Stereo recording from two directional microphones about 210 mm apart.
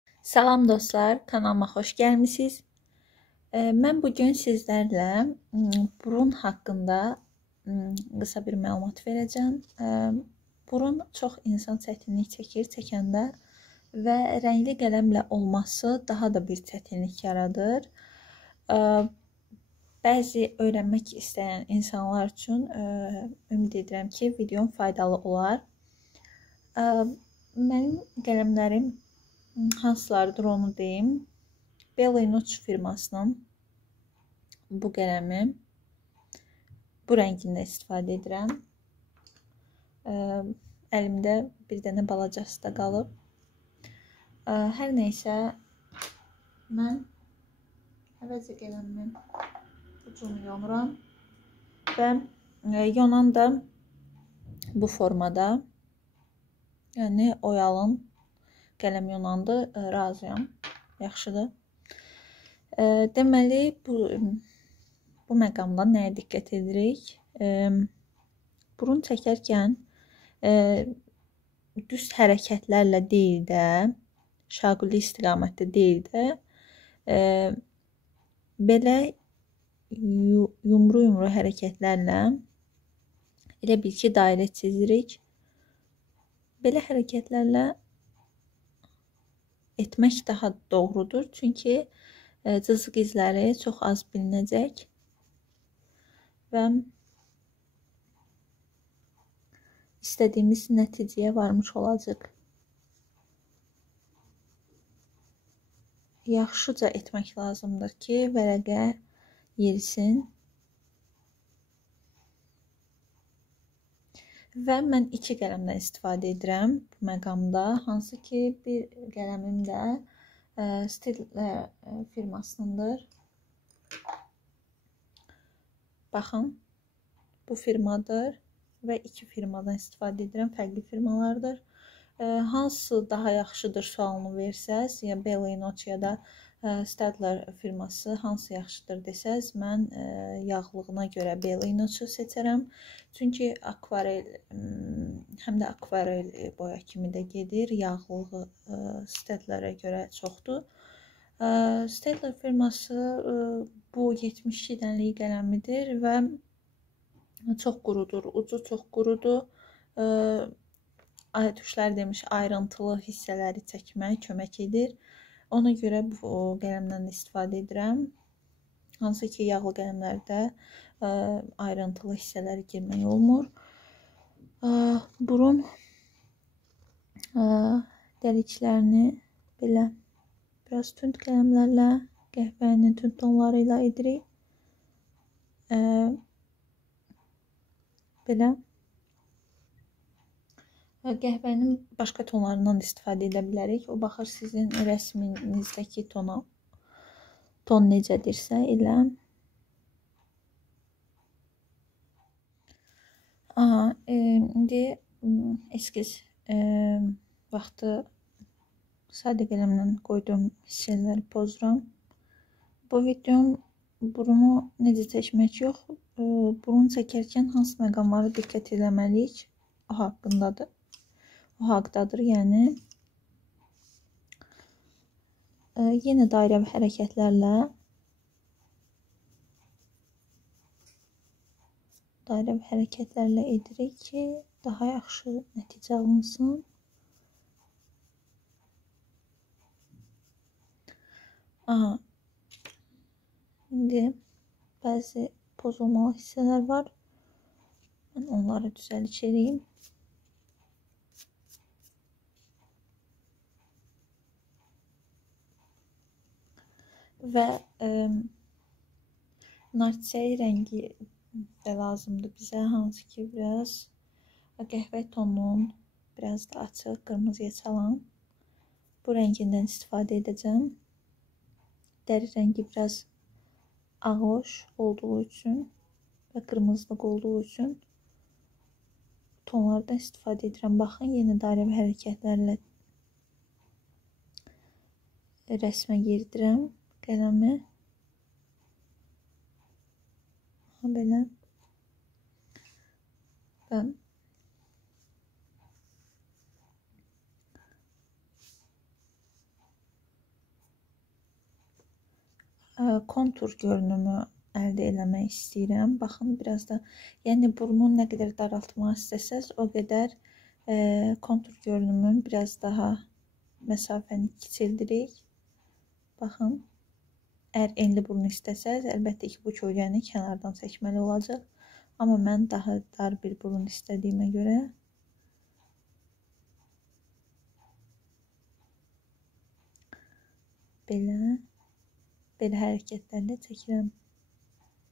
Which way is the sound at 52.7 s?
30° left (ahead or behind).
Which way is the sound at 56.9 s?
25° left (ahead or behind).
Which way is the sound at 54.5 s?
25° left (ahead or behind).